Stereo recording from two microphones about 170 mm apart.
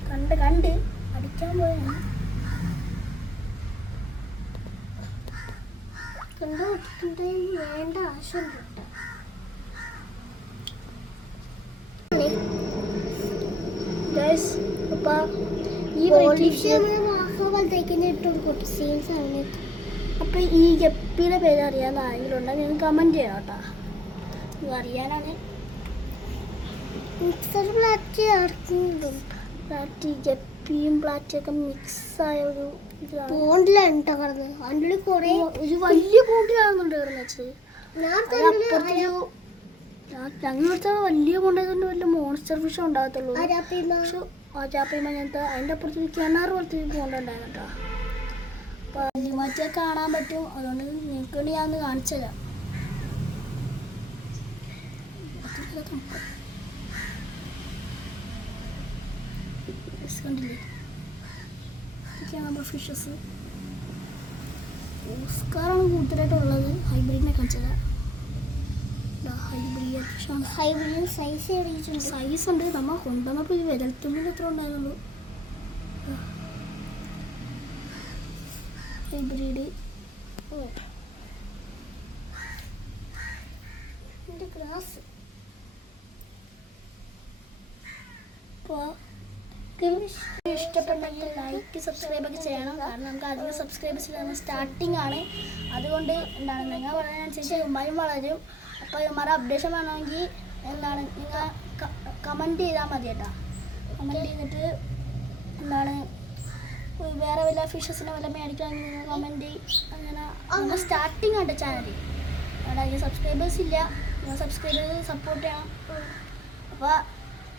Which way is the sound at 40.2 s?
Centre (ahead or behind).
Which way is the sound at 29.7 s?
20° right (ahead or behind).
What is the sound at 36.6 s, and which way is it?
A child's voice, 25° right (ahead or behind).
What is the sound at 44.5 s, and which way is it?
A child's voice, 20° right (ahead or behind).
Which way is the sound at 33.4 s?
40° left (ahead or behind).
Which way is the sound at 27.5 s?
45° left (ahead or behind).